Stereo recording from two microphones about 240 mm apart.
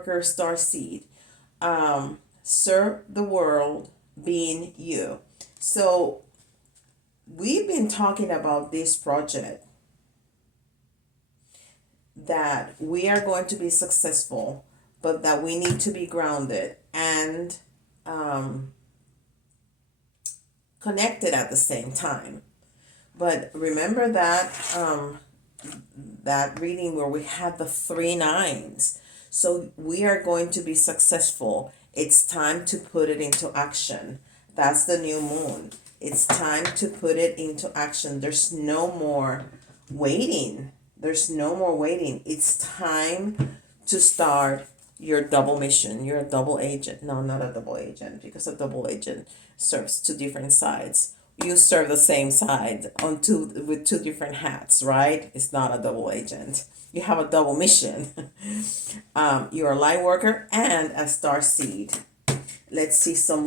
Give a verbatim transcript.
star seed. Um, serve the world being you. So we've been talking about this project, that we are going to be successful, but that we need to be grounded and um, connected at the same time. But remember that um, that reading where we have the three nines. So we are going to be successful. It's time to put it into action. That's the new moon. It's time to put it into action. There's no more waiting. There's no more waiting. It's time to start your double mission. You're a double agent. No, not a double agent, because a double agent serves two different sides. You serve the same side on two with two different hats, right? It's not a double agent. You have a double mission. um, you're a light worker and a star seed. Let's see some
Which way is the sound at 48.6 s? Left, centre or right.
Left.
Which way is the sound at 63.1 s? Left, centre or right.
Centre.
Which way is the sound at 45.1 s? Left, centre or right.
Left.